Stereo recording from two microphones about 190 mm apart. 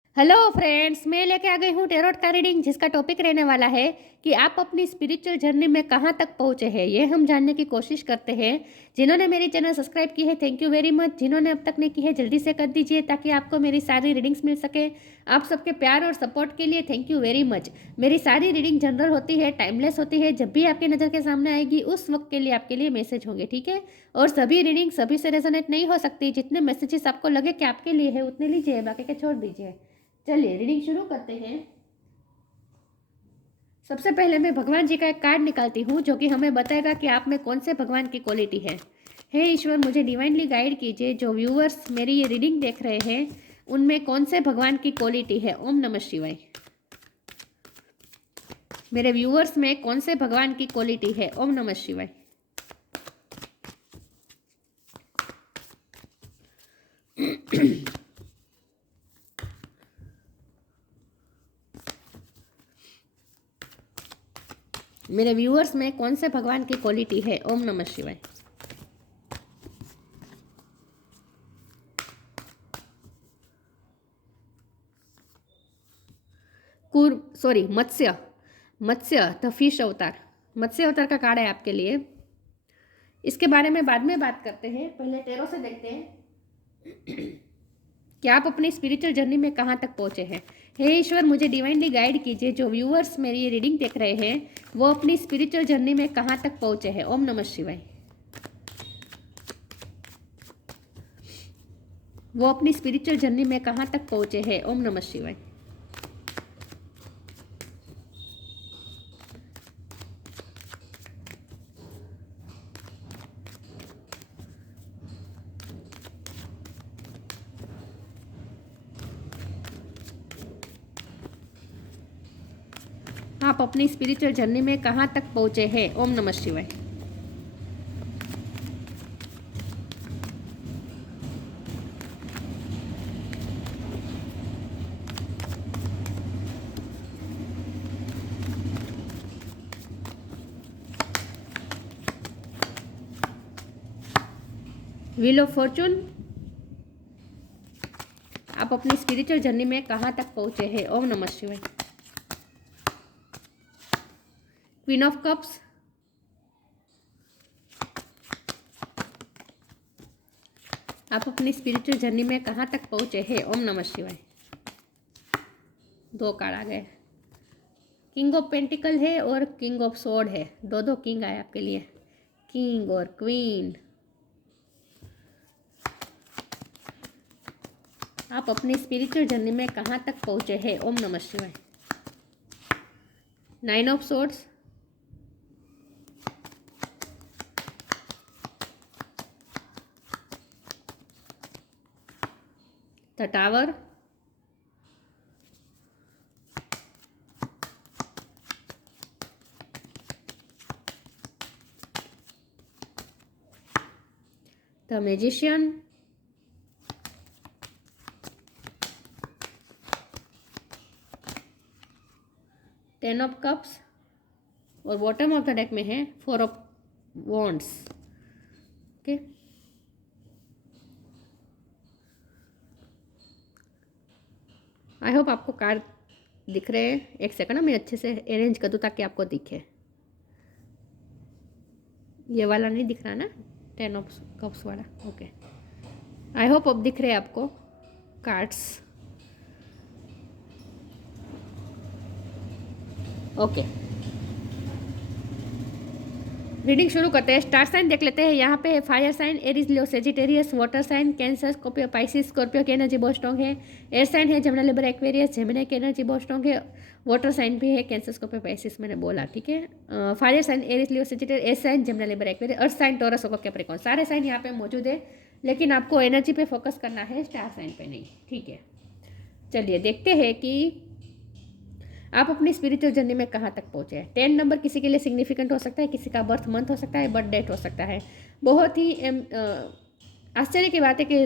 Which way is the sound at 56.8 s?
50° left (ahead or behind).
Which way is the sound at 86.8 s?
65° left (ahead or behind).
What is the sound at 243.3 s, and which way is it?
Speech, 25° left (ahead or behind).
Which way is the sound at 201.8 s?
15° left (ahead or behind).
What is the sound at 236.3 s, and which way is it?
A woman's voice, 45° left (ahead or behind).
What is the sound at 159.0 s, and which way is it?
Crushing, 5° left (ahead or behind).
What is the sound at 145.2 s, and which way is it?
Speech, 50° left (ahead or behind).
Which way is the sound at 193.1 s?
50° left (ahead or behind).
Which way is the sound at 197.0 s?
15° left (ahead or behind).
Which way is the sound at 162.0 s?
55° left (ahead or behind).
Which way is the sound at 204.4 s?
55° left (ahead or behind).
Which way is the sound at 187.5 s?
15° left (ahead or behind).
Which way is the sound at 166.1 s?
55° left (ahead or behind).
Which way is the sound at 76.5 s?
50° left (ahead or behind).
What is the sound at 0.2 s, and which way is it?
Speech, 50° left (ahead or behind).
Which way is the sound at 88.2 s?
55° left (ahead or behind).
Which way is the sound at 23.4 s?
55° left (ahead or behind).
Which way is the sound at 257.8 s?
55° left (ahead or behind).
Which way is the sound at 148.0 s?
10° left (ahead or behind).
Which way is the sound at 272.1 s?
55° left (ahead or behind).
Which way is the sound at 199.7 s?
10° left (ahead or behind).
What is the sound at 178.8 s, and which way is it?
A woman's voice, 60° left (ahead or behind).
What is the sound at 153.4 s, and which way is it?
Chop, 5° left (ahead or behind).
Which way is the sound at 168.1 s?
55° left (ahead or behind).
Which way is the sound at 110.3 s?
5° left (ahead or behind).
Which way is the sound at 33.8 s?
60° left (ahead or behind).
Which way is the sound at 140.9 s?
5° left (ahead or behind).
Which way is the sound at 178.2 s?
60° left (ahead or behind).